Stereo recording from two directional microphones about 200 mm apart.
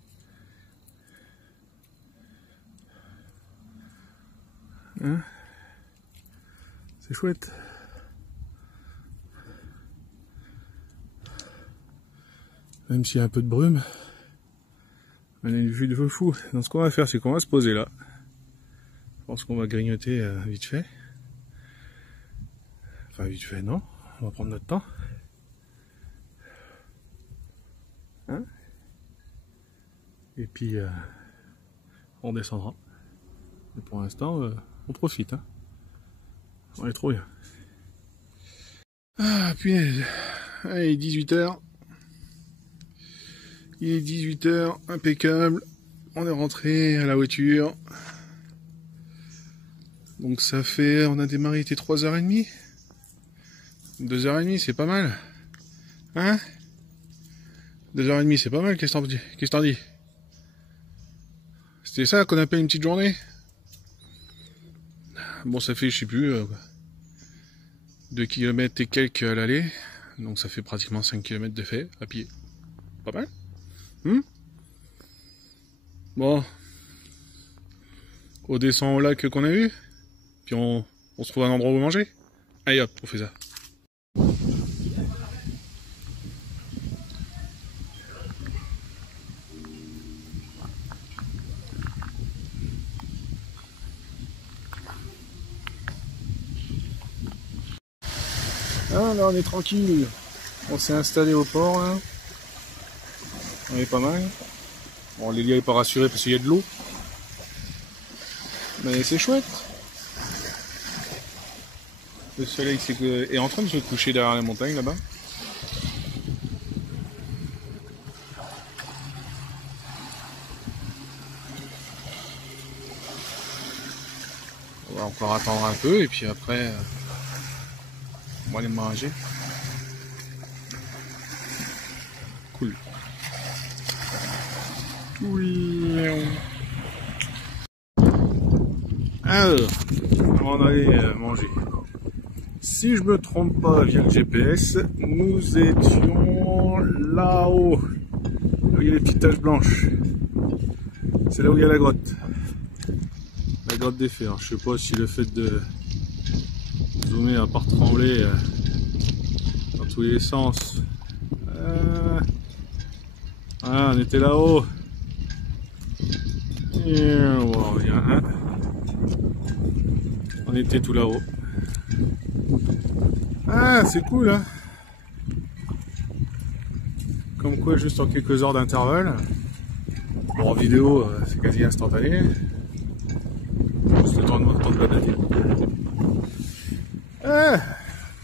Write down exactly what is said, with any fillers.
Hein, c'est chouette. Même s'il y a un peu de brume, on a une vue de fou. Donc ce qu'on va faire, c'est qu'on va se poser là. Je pense qu'on va grignoter euh, vite fait. Enfin vite fait, non. On va prendre notre temps. Hein, et puis euh, on descendra. Et pour l'instant, euh, on profite. Hein. On est trop bien. Ah punaise. Allez, dix-huit heures. Il est dix-huit heures, impeccable. On est rentré à la voiture. Donc ça fait, on a démarré, il était trois heures trente. deux heures trente, c'est pas mal. Hein? deux heures trente, c'est pas mal, qu'est-ce que t'en dis? C'était ça qu'on appelle une petite journée? Bon, ça fait, je sais plus, euh, deux kilomètres et quelques à l'aller. Donc ça fait pratiquement cinq kilomètres de fait, à pied. Pas mal? Hmm, bon, on descend au lac qu'on a vu, puis on, on se trouve un endroit où manger. Allez hop, on fait ça. Ah là on est tranquille, on s'est installé au port là. On est pas mal. Bon, Lélia est pas rassurée parce qu'il y a de l'eau. Mais c'est chouette. Le soleil est en train de se coucher derrière la montagne là-bas. On va encore attendre un peu et puis après on va aller manger. Cool. Alors, on va aller manger. Si je me trompe pas via le G P S, nous étions là-haut, là où il y a les petites taches blanches. C'est là où il y a la grotte. La grotte des fers. Je sais pas si le fait de zoomer à part trembler euh, dans tous les sens. Euh... Ah, on était là-haut. Et on va revenir, hein. On était tout là-haut. Ah, c'est cool, hein. Comme quoi, juste en quelques heures d'intervalle. Bon, en vidéo, c'est quasi instantané. Juste le temps de me reprendre la date. Ah.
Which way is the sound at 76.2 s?
5° left (ahead or behind).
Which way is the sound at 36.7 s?
10° left (ahead or behind).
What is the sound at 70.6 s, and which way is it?
Speech, 5° left (ahead or behind).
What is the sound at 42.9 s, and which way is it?
Speech, 5° left (ahead or behind).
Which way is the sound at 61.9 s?
5° left (ahead or behind).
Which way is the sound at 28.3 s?
15° left (ahead or behind).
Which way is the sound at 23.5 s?
5° left (ahead or behind).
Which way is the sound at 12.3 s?
20° left (ahead or behind).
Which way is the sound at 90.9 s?
15° right (ahead or behind).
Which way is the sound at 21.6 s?
5° left (ahead or behind).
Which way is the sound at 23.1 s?
5° left (ahead or behind).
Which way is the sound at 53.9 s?
Centre (ahead or behind).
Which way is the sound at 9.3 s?
15° left (ahead or behind).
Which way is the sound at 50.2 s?
5° left (ahead or behind).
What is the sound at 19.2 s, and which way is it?
Speech, 10° left (ahead or behind).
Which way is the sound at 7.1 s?
15° left (ahead or behind).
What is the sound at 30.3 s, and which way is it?
Speech, 15° left (ahead or behind).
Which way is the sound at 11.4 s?
20° left (ahead or behind).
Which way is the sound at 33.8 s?
25° left (ahead or behind).